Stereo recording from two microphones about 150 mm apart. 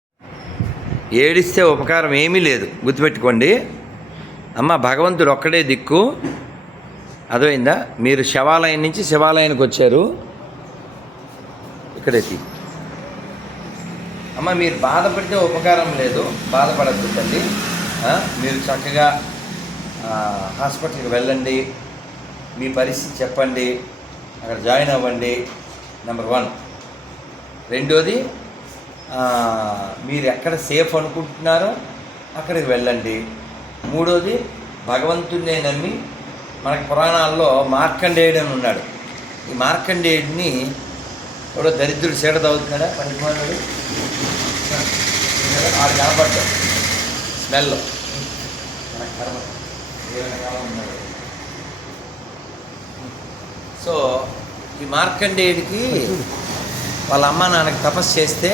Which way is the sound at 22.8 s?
10° left (ahead or behind).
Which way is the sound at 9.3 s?
30° right (ahead or behind).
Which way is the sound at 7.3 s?
5° right (ahead or behind).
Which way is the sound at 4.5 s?
Centre (ahead or behind).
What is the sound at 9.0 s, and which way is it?
A man's voice, 15° right (ahead or behind).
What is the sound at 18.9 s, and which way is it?
A man's voice, 5° left (ahead or behind).